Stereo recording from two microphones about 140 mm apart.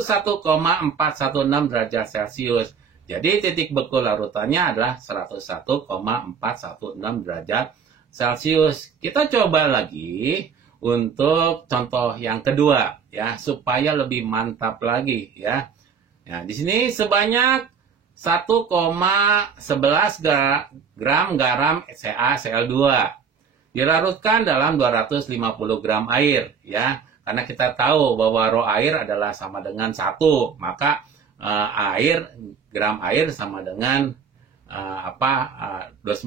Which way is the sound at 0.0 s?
15° right (ahead or behind).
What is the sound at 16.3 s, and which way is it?
Speech, 20° right (ahead or behind).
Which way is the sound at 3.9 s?
25° right (ahead or behind).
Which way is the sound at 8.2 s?
15° right (ahead or behind).